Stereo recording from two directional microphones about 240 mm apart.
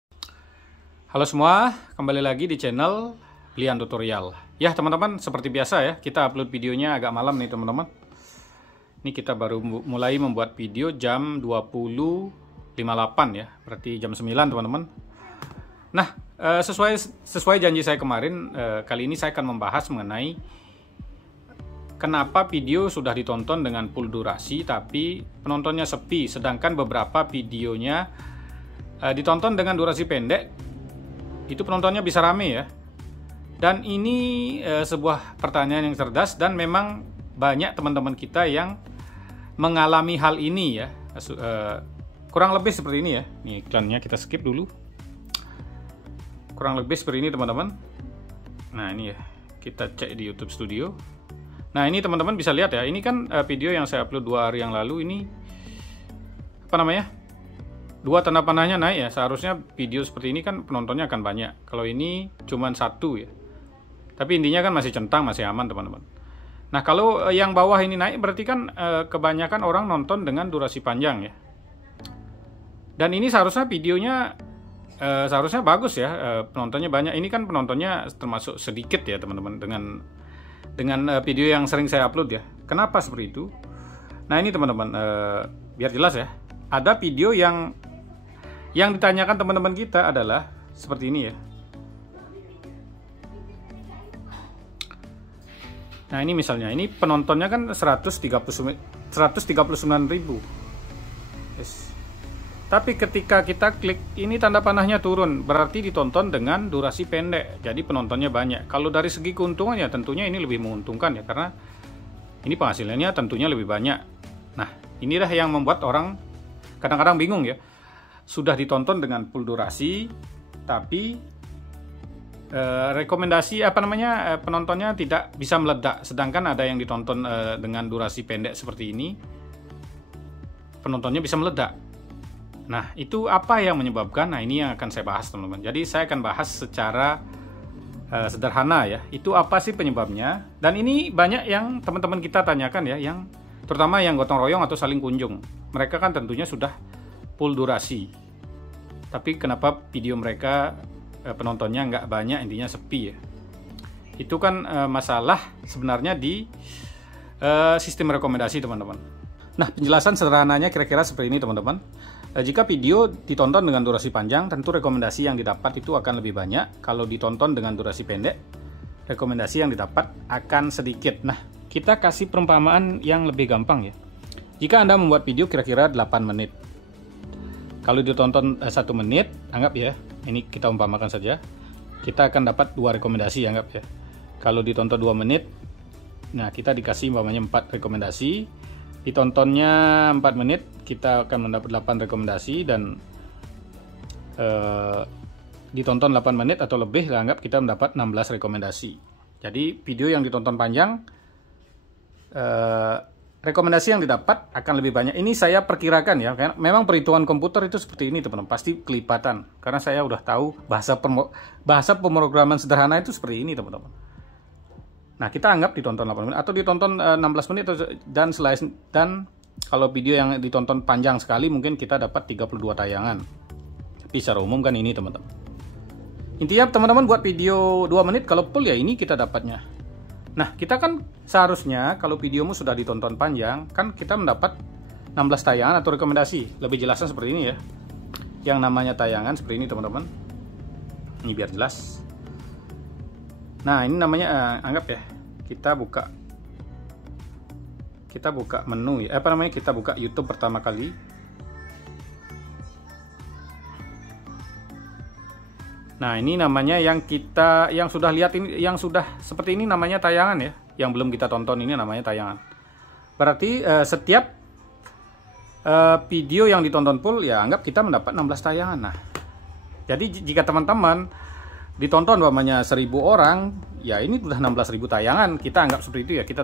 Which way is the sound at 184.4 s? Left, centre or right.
Right.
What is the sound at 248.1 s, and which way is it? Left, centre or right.
Speech, centre.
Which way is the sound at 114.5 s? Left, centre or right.
Centre.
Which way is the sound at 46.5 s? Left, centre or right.
Centre.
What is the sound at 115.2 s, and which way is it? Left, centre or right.
Speech, centre.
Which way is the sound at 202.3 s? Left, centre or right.
Centre.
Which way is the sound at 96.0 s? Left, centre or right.
Centre.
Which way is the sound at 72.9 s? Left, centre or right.
Centre.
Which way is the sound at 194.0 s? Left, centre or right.
Right.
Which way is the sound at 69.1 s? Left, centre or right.
Centre.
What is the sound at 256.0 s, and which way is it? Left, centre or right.
Speech, centre.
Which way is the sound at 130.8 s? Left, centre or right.
Centre.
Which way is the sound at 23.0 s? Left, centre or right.
Centre.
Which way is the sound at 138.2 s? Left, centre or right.
Centre.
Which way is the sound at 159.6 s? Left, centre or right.
Centre.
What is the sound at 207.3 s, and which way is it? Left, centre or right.
Speech, right.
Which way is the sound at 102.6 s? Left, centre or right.
Centre.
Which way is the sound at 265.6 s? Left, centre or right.
Centre.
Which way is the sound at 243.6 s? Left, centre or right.
Centre.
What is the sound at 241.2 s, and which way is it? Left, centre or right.
Speech, centre.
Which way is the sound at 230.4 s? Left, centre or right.
Centre.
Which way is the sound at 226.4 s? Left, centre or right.
Centre.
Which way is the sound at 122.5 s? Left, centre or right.
Centre.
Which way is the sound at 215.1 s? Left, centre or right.
Centre.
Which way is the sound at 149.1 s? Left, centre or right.
Centre.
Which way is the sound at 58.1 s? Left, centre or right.
Centre.